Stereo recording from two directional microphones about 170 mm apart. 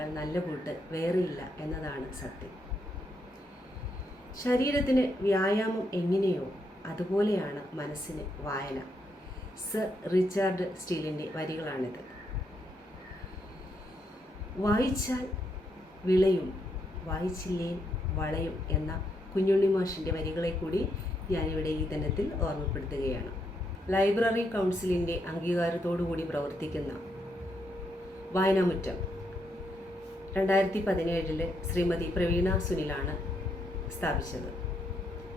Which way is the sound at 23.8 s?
15° left (ahead or behind).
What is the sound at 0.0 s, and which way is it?
A woman's voice, 20° left (ahead or behind).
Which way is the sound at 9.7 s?
20° left (ahead or behind).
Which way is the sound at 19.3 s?
15° left (ahead or behind).